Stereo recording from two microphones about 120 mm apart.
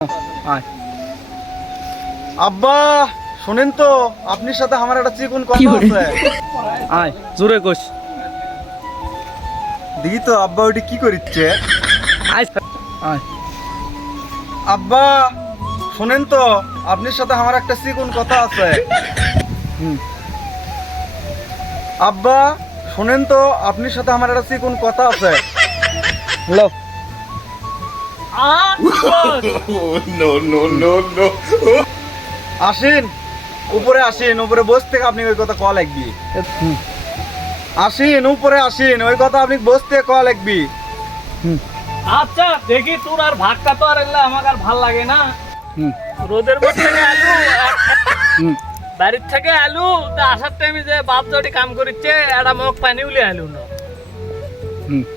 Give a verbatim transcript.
আব্বা শুনেন তো, আপনার সাথে আমার একটা চিকন কথা আছে। আয় জোরে কইস। দেখি তো আব্বা ওইটা কি করিচ্ছে। আয় আব্বা শুনেন তো, আপনার সাথে আমার একটা চিকন কথা আছে। হুম আব্বা শুনেন তো, আপনার সাথে আমার একটা চিকন কথা আছে। হ্যালো আসেন উপরে, আসেন উপরে বস থেকে আপনি ওই কথা কল লাগবি। আসেন উপরে আসেন, ওই কথা আপনি বস থেকে কল লাগবি। আচ্ছা দেখি তোর আর ভাগটা তো আর এলে আমার আর ভাল লাগে না। রোদের মধ্যে আলু বাড়ির থেকে আলু তা আসার টাইমে যে বাপ জটি কাম করিচ্ছে একটা মুখ পানি উলে আলু না।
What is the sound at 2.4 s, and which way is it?
Speech, 10° left (ahead or behind).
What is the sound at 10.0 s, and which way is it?
Speech, 20° left (ahead or behind).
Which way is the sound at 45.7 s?
Centre (ahead or behind).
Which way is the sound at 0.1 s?
Centre (ahead or behind).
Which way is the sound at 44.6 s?
30° left (ahead or behind).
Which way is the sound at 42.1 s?
10° left (ahead or behind).